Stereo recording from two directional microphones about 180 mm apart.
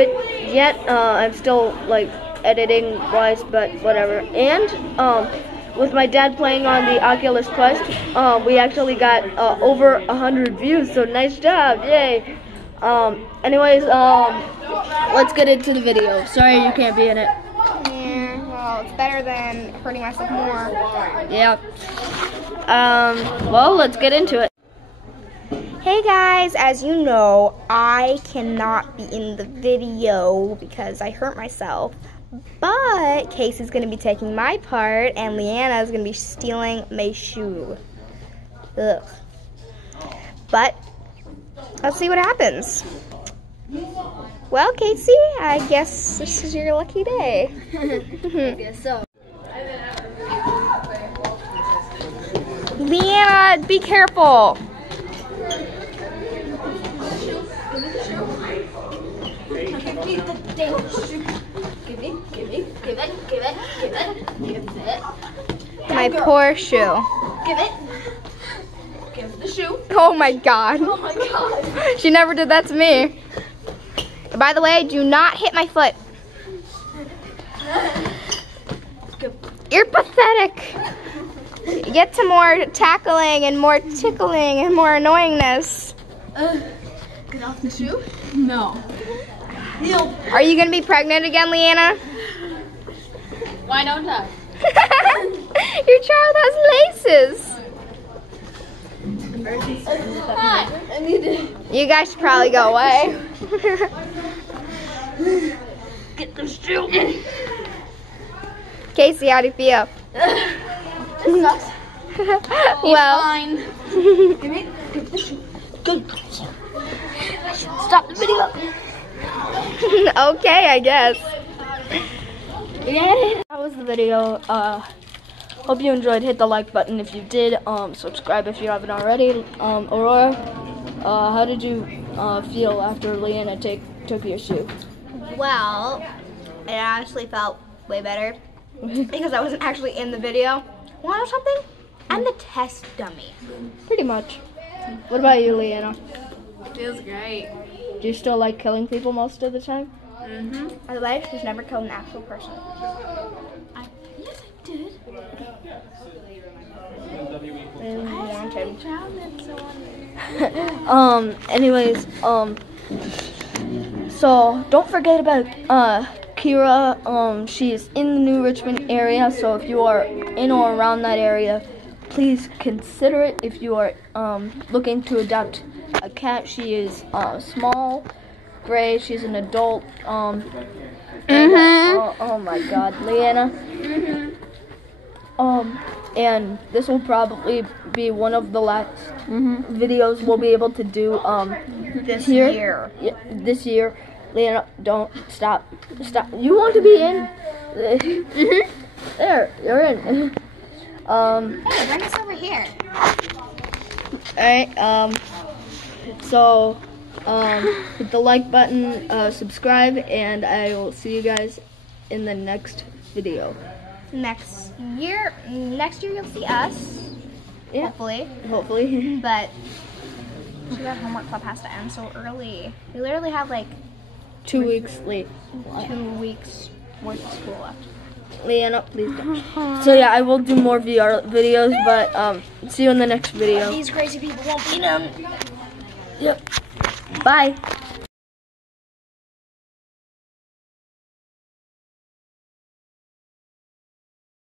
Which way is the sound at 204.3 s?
45° left (ahead or behind).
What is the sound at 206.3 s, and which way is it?
Speech, 45° left (ahead or behind).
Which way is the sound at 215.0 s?
10° right (ahead or behind).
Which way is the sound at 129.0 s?
25° left (ahead or behind).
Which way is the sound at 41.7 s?
15° right (ahead or behind).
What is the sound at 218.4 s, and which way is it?
Speech, 45° left (ahead or behind).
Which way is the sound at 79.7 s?
Centre (ahead or behind).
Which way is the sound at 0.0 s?
5° right (ahead or behind).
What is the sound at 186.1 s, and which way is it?
A woman's voice, 10° right (ahead or behind).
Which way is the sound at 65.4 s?
Centre (ahead or behind).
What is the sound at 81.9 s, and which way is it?
A woman's voice, centre (ahead or behind).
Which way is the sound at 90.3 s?
5° right (ahead or behind).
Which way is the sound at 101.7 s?
5° right (ahead or behind).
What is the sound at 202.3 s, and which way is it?
A child's voice, 20° right (ahead or behind).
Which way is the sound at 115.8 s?
35° left (ahead or behind).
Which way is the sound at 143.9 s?
35° left (ahead or behind).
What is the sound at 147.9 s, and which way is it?
Speech, 40° left (ahead or behind).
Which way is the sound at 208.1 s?
45° left (ahead or behind).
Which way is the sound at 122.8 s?
30° left (ahead or behind).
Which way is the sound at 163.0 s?
Centre (ahead or behind).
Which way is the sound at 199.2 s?
25° right (ahead or behind).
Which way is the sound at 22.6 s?
15° right (ahead or behind).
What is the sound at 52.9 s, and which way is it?
A child's voice, centre (ahead or behind).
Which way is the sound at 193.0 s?
5° left (ahead or behind).